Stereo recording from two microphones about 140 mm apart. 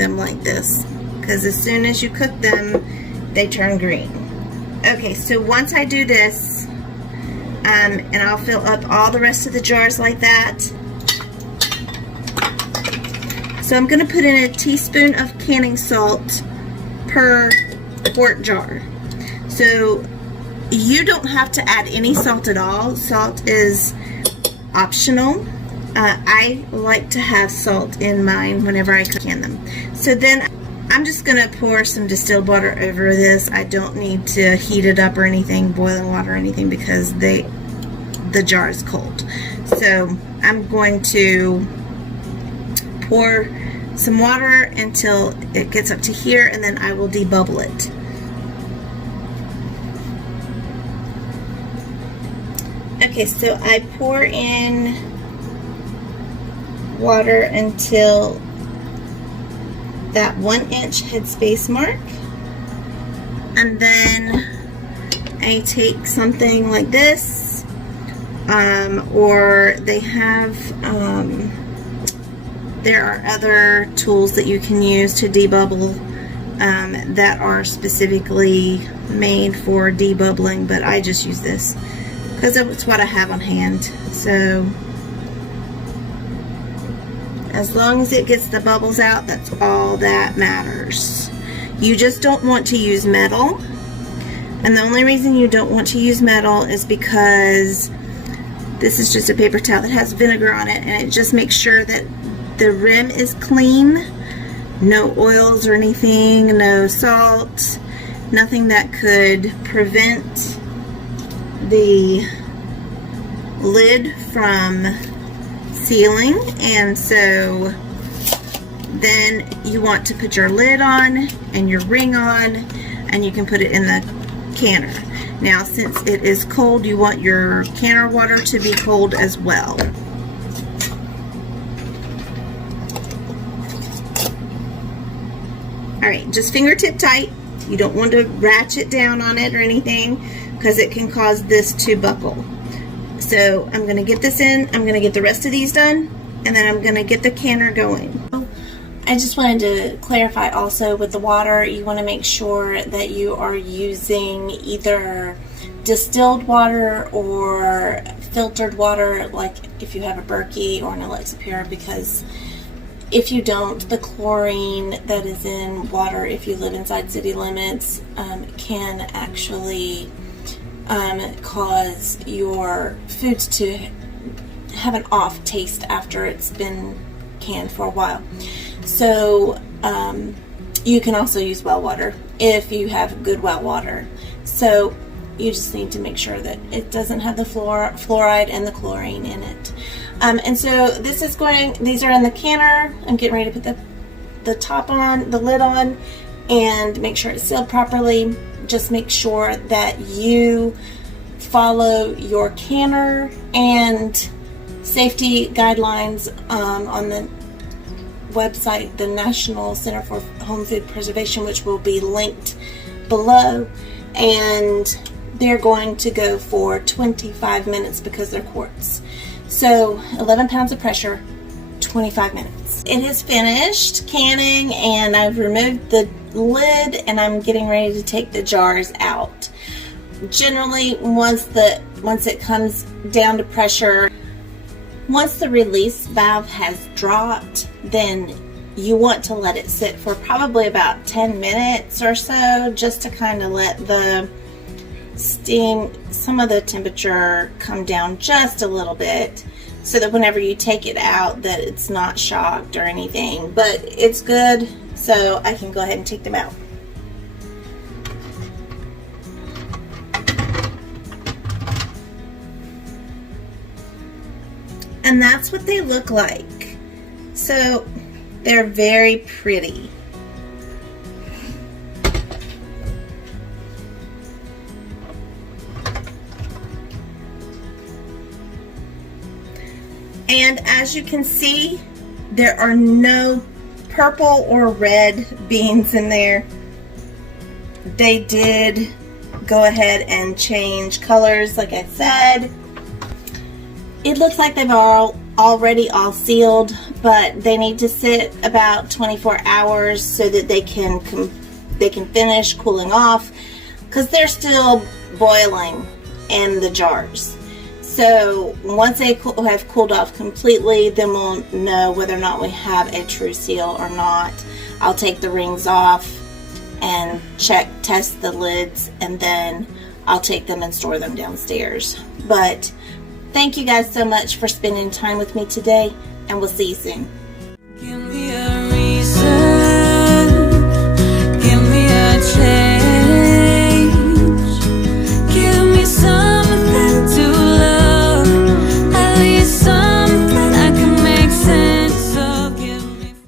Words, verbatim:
them like this, because as soon as you cook them, they turn green. Okay, so once I do this, um, and I'll fill up all the rest of the jars like that. So I'm going to put in a teaspoon of canning salt per quart jar. So you don't have to add any salt at all. Salt is optional. Uh, I like to have salt in mine whenever I can them. So then I'm just going to pour some distilled water over this. I don't need to heat it up or anything, boiling water or anything, because they the jar is cold. So I'm going to pour some water until it gets up to here, and then I will debubble it. Okay, so I pour in water until that one inch headspace mark, and then I take something like this, um, or they have um, there are other tools that you can use to debubble um, that are specifically made for debubbling, but I just use this because it's what I have on hand. So as long as it gets the bubbles out, that's all that matters. You just don't want to use metal, and the only reason you don't want to use metal is because this is just a paper towel that has vinegar on it, and it just makes sure that the rim is clean, no oils or anything, no salt, nothing that could prevent the lid from sealing. And so then you want to put your lid on and your ring on, and you can put it in the canner. Now, since it is cold, you want your canner water to be cold as well. Alright, just fingertip tight. You don't want to ratchet down on it or anything, because it can cause this to buckle. So I'm going to get this in, I'm going to get the rest of these done, and then I'm going to get the canner going. I just wanted to clarify also with the water, you want to make sure that you are using either distilled water or filtered water, like if you have a Berkey or an Alexa Pure, because if you don't, the chlorine that is in water, if you live inside city limits, um, can actually um, cause your foods to have an off taste after it's been canned for a while. So um, you can also use well water if you have good well water. So you just need to make sure that it doesn't have the fluor fluoride and the chlorine in it. Um, and so this is going, these are in the canner. I'm getting ready to put the, the top on, the lid on, and make sure it's sealed properly. Just make sure that you follow your canner and safety guidelines um, on the website, the National Center for Home Food Preservation, which will be linked below. And they're going to go for twenty-five minutes because they're quarts. So eleven pounds of pressure, twenty-five minutes. It has finished canning, and I've removed the lid, and I'm getting ready to take the jars out. Generally, once the once it comes down to pressure, once the release valve has dropped, then you want to let it sit for probably about ten minutes or so, just to kind of let the steam, some of the temperature come down just a little bit, so that whenever you take it out that it's not shocked or anything. But it's good, so I can go ahead and take them out. And that's what they look like. So they're very pretty. And as you can see, there are no purple or red beans in there. They did go ahead and change colors, like I said. It looks like they've all already all sealed, but they need to sit about twenty-four hours so that they can they can finish cooling off, because they're still boiling in the jars. So once they have cooled off completely, then we'll know whether or not we have a true seal or not. I'll take the rings off and check, test the lids, and then I'll take them and store them downstairs. But thank you guys so much for spending time with me today, and we'll see you soon. Give me a reason, give me a change, give me something to love, at least something I can make sense of. Give me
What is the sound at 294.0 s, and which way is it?
Speech, 45° left (ahead or behind).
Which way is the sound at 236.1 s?
40° left (ahead or behind).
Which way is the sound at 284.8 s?
75° left (ahead or behind).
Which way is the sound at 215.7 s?
35° left (ahead or behind).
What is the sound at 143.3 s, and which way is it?
Speech, 90° left.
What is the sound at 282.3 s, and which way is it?
Speech, 85° left.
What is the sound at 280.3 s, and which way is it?
Speech, 85° left.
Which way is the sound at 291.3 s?
5° right (ahead or behind).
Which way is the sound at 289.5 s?
85° left.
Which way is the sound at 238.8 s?
45° left (ahead or behind).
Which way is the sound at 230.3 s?
40° left (ahead or behind).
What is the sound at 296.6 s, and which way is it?
Speech, 45° left (ahead or behind).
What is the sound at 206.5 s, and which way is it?
A woman's voice, 35° left (ahead or behind).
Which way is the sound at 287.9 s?
90° left.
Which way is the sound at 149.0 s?
40° left (ahead or behind).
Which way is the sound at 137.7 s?
90° left.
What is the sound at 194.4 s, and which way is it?
A woman's voice, 35° left (ahead or behind).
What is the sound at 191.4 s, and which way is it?
A woman's voice, 35° left (ahead or behind).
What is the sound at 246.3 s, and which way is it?
A woman's voice, 45° left (ahead or behind).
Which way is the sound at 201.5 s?
35° left (ahead or behind).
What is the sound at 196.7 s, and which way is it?
A woman's voice, 35° left (ahead or behind).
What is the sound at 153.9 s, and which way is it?
A woman's voice, 35° left (ahead or behind).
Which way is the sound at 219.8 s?
35° left (ahead or behind).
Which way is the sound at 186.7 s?
40° left (ahead or behind).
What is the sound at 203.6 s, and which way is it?
A woman's voice, 40° left (ahead or behind).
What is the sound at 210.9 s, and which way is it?
A woman's voice, 40° left (ahead or behind).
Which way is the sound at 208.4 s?
40° left (ahead or behind).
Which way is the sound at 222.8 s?
45° left (ahead or behind).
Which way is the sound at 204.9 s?
40° left (ahead or behind).